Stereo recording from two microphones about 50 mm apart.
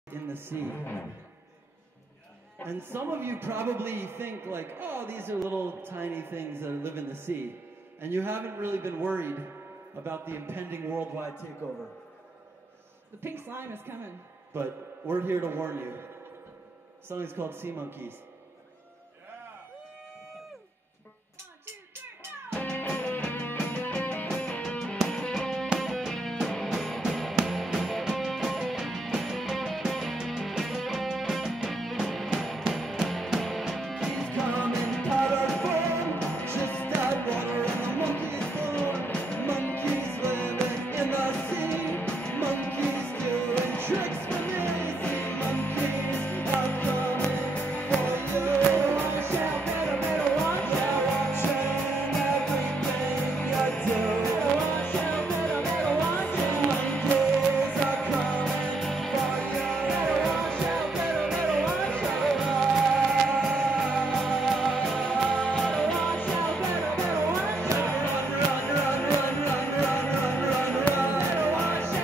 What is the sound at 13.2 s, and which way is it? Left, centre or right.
A man's voice, right.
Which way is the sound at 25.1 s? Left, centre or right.
Centre.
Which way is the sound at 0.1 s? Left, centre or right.
Right.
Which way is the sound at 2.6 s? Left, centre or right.
Right.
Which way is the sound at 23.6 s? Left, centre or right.
Left.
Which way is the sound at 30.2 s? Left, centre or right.
Centre.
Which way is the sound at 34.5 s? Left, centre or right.
Left.